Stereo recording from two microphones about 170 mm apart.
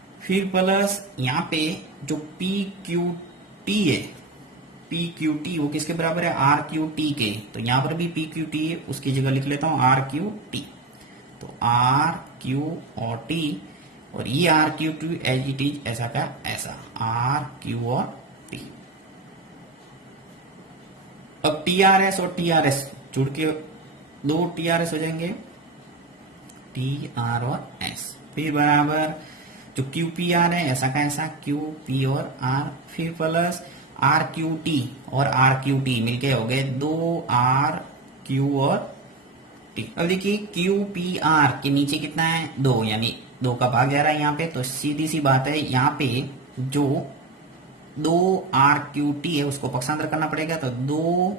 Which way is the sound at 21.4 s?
55° right (ahead or behind).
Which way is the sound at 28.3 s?
60° right (ahead or behind).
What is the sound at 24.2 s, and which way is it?
Speech, 55° right (ahead or behind).